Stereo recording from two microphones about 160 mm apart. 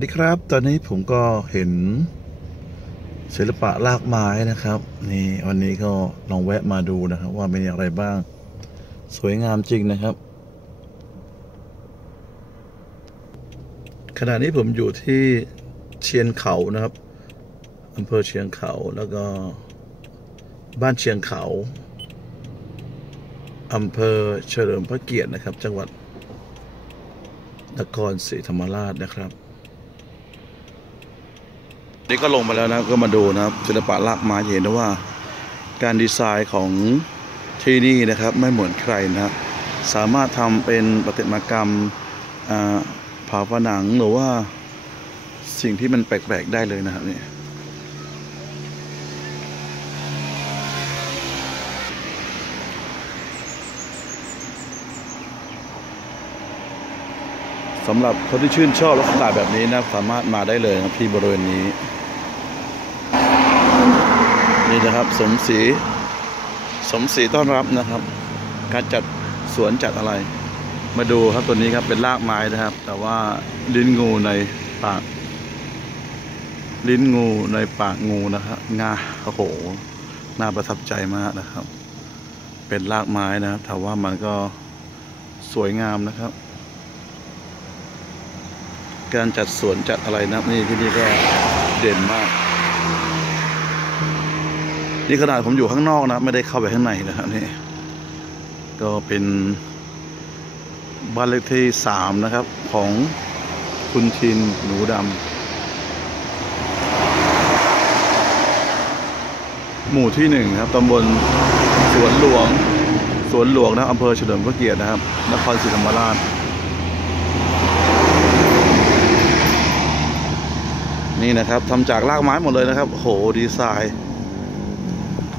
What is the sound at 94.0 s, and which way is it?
Vehicle, 45° right (ahead or behind).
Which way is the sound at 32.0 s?
5° left (ahead or behind).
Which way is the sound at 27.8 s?
15° left (ahead or behind).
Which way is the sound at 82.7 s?
10° left (ahead or behind).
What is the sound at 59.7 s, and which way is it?
Speech, 5° left (ahead or behind).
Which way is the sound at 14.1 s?
10° left (ahead or behind).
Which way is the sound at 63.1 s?
65° left (ahead or behind).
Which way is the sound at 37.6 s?
Centre (ahead or behind).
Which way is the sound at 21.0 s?
15° left (ahead or behind).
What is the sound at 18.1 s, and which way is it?
Speech, 15° left (ahead or behind).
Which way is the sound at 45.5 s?
5° left (ahead or behind).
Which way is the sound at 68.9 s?
Centre (ahead or behind).